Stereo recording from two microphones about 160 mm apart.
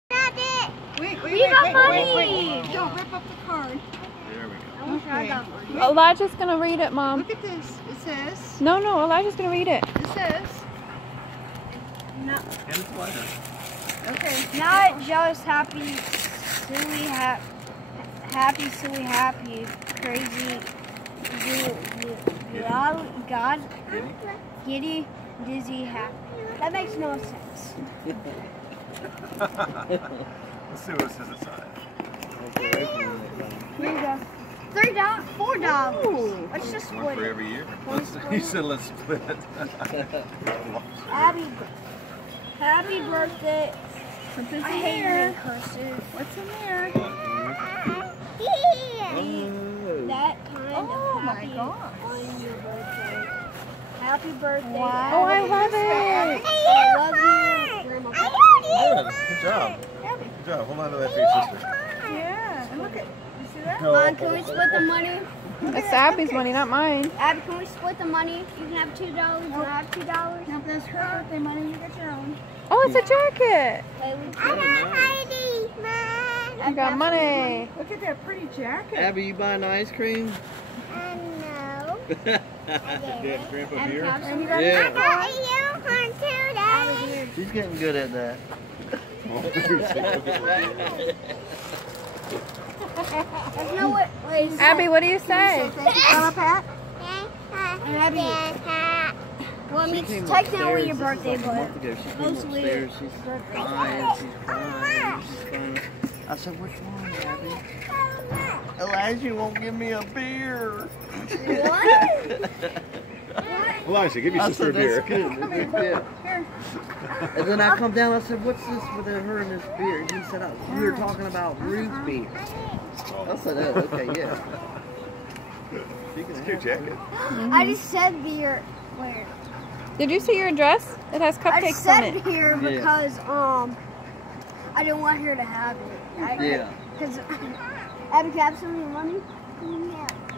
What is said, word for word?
Wait, wait, we wait, got wait, money! Wait, wait. Don't rip up the card. There we go. I wish okay. I got money. Elijah's gonna read it, Mom. Look at this. It says... No, no, Elijah's gonna read it. It says... No. And it's lighter. Okay. Not jealous, happy, silly, ha happy, silly, happy, crazy, God, God, giddy, dizzy, happy. That makes no sense. Let's see what it says inside. Here you go. Three dollars, four dollars. Let's just split it. One for every year. He said let's split it. Happy, happy birthday. Something's I hate reading cursive. What's in there? Oh. That kind oh of happy on your birthday. Happy birthday. Wow. Oh, I love it. I love you, Grandma. Good. Good job. Good job. Hold on to that for your sister. Yeah. And look at, you see that? No. Mom, can we split the money? It's Abby's money, not mine. Abby, can we split the money? You can have two dollars and I have two dollars. No, that's her birthday money. You get your own. Oh, it's a jacket. I got Heidi, Mom. I got money. Look at that pretty jacket. Abby, you buying ice cream? Uh, no. Yeah, Grandpa here? Yeah. I got a unicorn too, Daddy. She's getting good at that. There's no way. Wait, Abby, what do you say? Pat? Abby. Well, I mean, it's technically your birthday, but mostly your birthday. She's crying, she's crying, she's crying. I said, which one, Abby? Elijah won't give me a beer. What? Elijah, give your sister a beer. Good. Come here. Here. And then I come down, I said, what's this with her and this beer? And he said, oh, we were talking about Ruth's beer. I said, oh, okay, yeah. You can have your jacket. Mm-hmm. I just said beer. Where? Did you see your dress? It has cupcakes on it. I said here because yeah. um I didn't want her to have it. I, yeah. Because Abby, can I have some of your money? Yeah.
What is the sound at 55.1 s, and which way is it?
A woman's voice, 20° left (ahead or behind).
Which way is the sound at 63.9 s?
45° right (ahead or behind).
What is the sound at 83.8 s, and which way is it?
Speech, 30° right (ahead or behind).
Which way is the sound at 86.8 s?
30° right (ahead or behind).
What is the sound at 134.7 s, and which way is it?
A child's voice, 25° right (ahead or behind).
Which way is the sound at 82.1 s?
90° left.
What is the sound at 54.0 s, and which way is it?
Speech, 35° right (ahead or behind).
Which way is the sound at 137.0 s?
20° right (ahead or behind).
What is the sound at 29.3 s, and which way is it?
Speech, 5° left (ahead or behind).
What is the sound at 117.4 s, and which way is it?
Speech, 75° left (ahead or behind).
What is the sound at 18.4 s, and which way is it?
Speech, centre (ahead or behind).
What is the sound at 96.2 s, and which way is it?
Speech, 20° left (ahead or behind).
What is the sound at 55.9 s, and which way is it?
Children playing, 5° left (ahead or behind).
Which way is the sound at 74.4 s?
15° right (ahead or behind).